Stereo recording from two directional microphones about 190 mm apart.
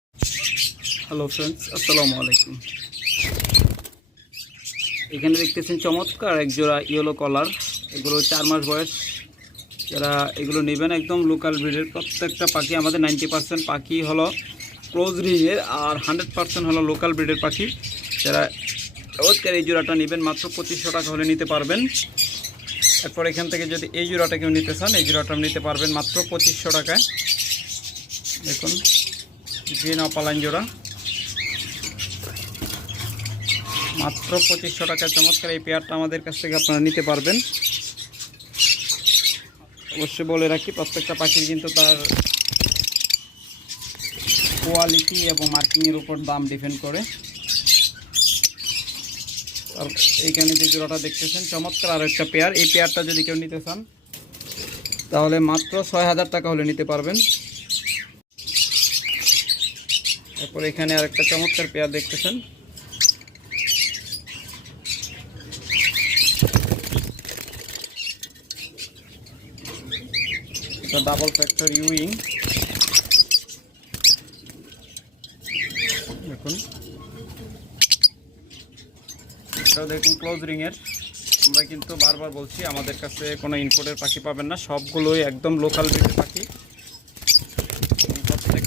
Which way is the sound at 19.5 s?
5° right (ahead or behind).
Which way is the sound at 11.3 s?
10° left (ahead or behind).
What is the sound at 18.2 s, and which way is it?
Bird, centre (ahead or behind).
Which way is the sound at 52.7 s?
15° left (ahead or behind).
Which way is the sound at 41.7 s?
15° left (ahead or behind).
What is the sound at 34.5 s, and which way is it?
Speech, 5° left (ahead or behind).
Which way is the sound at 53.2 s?
5° right (ahead or behind).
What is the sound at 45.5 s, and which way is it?
Speech, 30° left (ahead or behind).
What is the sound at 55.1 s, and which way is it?
Speech, 10° left (ahead or behind).